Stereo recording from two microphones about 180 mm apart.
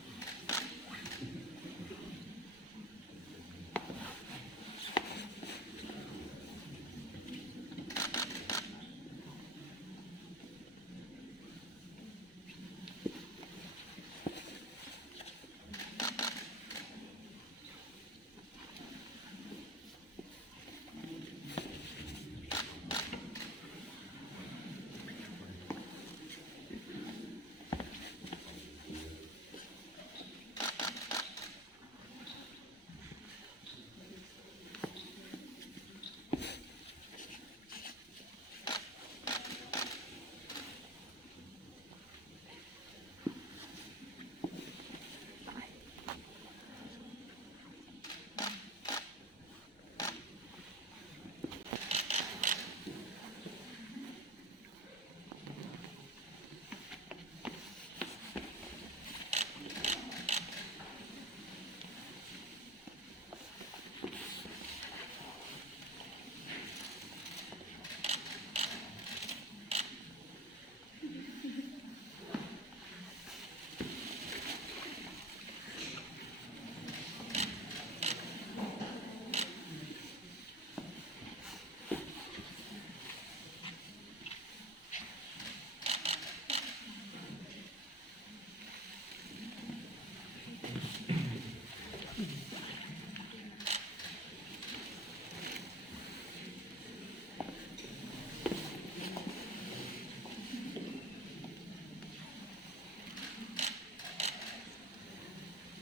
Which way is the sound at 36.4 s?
70° left (ahead or behind).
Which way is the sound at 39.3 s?
20° left (ahead or behind).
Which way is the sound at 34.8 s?
10° left (ahead or behind).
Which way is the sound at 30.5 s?
25° left (ahead or behind).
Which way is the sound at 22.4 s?
25° left (ahead or behind).